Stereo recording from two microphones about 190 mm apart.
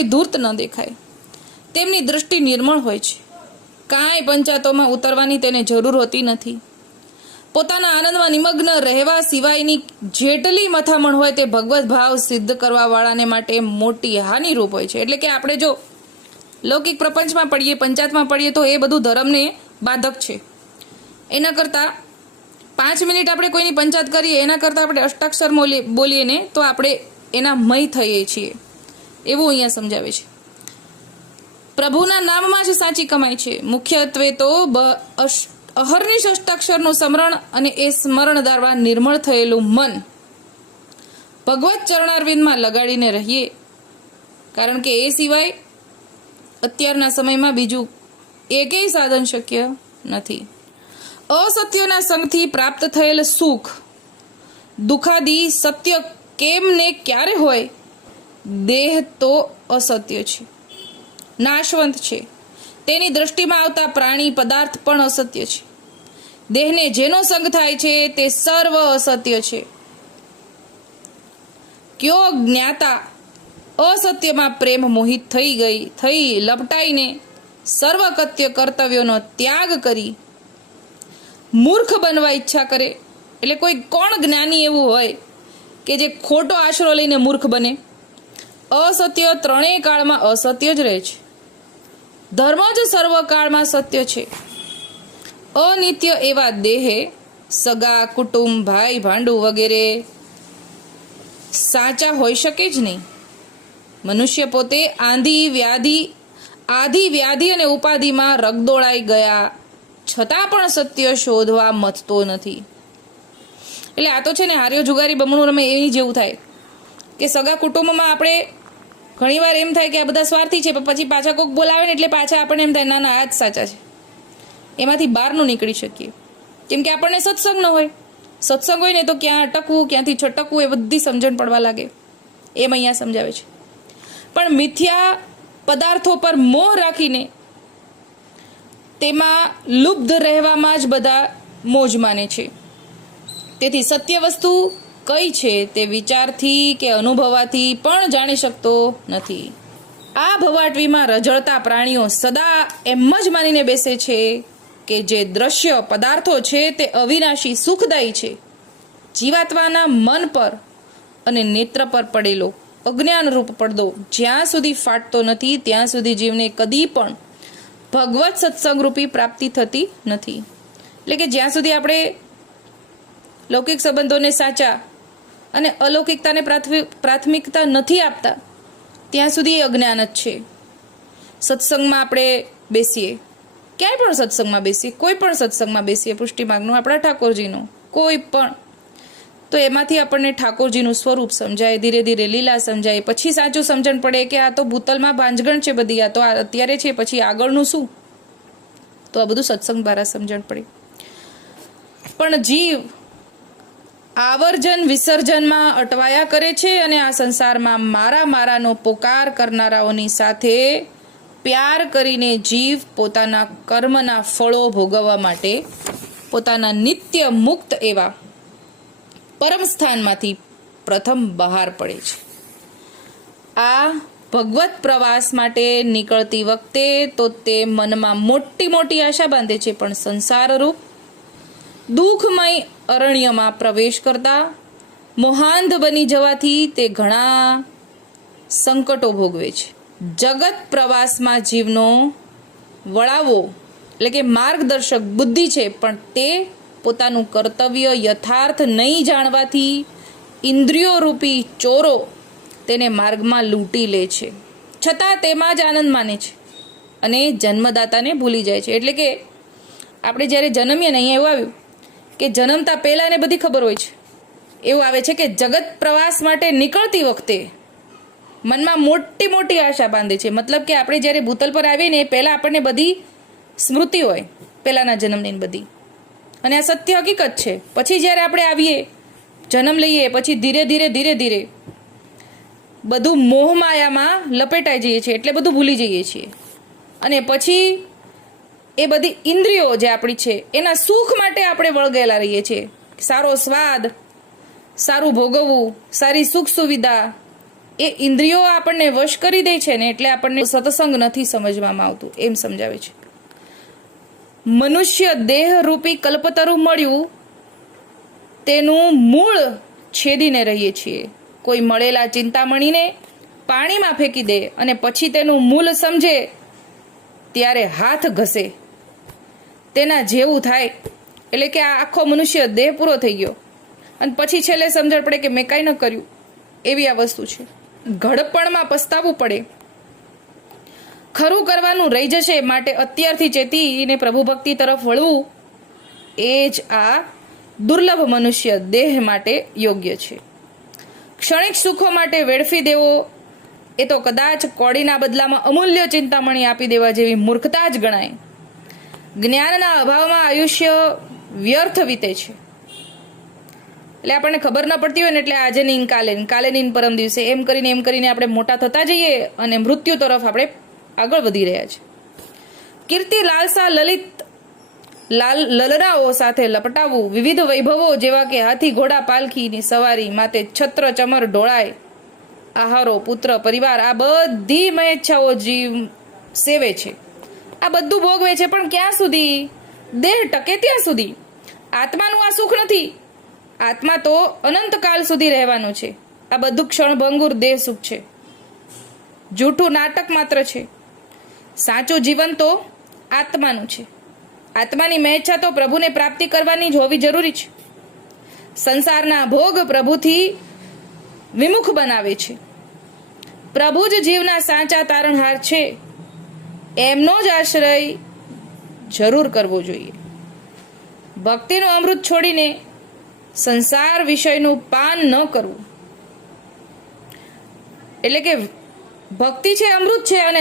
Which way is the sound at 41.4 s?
25° left (ahead or behind).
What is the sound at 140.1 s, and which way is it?
Speech, 35° left (ahead or behind).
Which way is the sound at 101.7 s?
25° left (ahead or behind).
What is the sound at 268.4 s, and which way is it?
A woman's voice, 35° left (ahead or behind).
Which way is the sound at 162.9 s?
35° left (ahead or behind).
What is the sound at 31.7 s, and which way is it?
A woman's voice, 30° left (ahead or behind).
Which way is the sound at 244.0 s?
35° left (ahead or behind).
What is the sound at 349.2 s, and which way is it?
A woman's voice, 50° left (ahead or behind).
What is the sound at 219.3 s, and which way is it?
A woman's voice, 35° left (ahead or behind).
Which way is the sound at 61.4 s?
25° left (ahead or behind).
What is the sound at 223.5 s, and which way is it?
A woman's voice, 35° left (ahead or behind).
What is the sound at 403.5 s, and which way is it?
A woman's voice, 45° left (ahead or behind).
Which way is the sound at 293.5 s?
35° left (ahead or behind).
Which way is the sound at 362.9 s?
40° left (ahead or behind).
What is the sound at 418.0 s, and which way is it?
A woman's voice, 45° left (ahead or behind).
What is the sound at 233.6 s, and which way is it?
Speech, 30° left (ahead or behind).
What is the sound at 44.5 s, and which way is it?
A woman's voice, 30° left (ahead or behind).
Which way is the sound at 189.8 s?
35° left (ahead or behind).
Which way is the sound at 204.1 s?
40° left (ahead or behind).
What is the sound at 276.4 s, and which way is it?
A woman's voice, 35° left (ahead or behind).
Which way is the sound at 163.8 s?
75° left (ahead or behind).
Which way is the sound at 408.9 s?
40° left (ahead or behind).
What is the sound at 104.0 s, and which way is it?
A woman's voice, 25° left (ahead or behind).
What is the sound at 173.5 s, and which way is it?
A woman's voice, 35° left (ahead or behind).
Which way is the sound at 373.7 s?
40° left (ahead or behind).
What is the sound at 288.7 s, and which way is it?
A woman's voice, 35° left (ahead or behind).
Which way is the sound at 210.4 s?
35° left (ahead or behind).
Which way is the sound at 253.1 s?
30° left (ahead or behind).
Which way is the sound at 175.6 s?
35° left (ahead or behind).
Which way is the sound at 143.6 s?
35° left (ahead or behind).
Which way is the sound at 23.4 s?
25° left (ahead or behind).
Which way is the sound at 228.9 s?
30° left (ahead or behind).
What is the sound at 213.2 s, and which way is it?
Speech, 75° left (ahead or behind).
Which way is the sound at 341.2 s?
45° left (ahead or behind).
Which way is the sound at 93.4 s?
25° left (ahead or behind).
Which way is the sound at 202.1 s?
35° left (ahead or behind).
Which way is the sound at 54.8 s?
30° left (ahead or behind).